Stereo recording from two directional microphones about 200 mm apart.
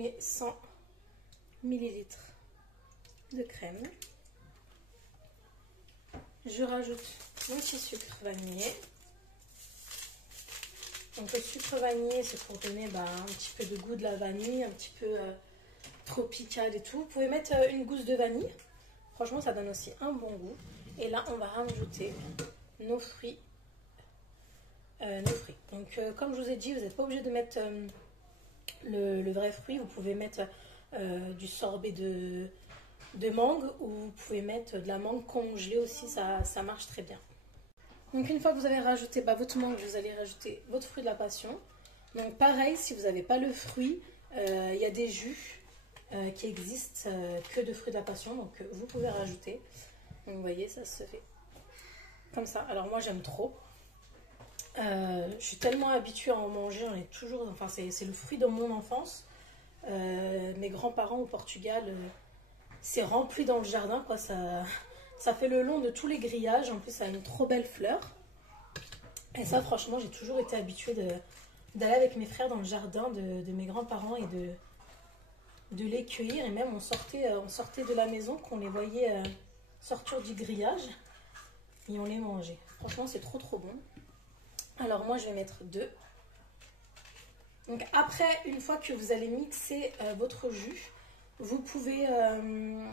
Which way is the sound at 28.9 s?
40° right (ahead or behind).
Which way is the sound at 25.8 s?
40° right (ahead or behind).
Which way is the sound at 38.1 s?
40° right (ahead or behind).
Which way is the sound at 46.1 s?
40° right (ahead or behind).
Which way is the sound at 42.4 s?
45° right (ahead or behind).